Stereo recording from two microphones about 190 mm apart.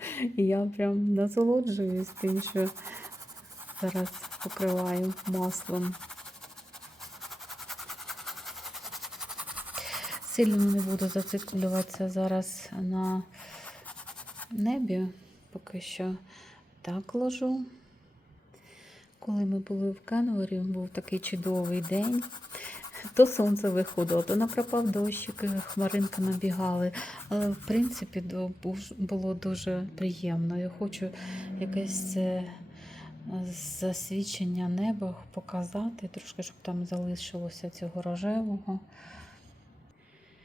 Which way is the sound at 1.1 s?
10° right (ahead or behind).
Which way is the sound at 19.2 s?
Centre (ahead or behind).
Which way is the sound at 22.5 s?
10° left (ahead or behind).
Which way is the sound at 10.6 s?
20° right (ahead or behind).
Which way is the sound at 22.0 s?
25° left (ahead or behind).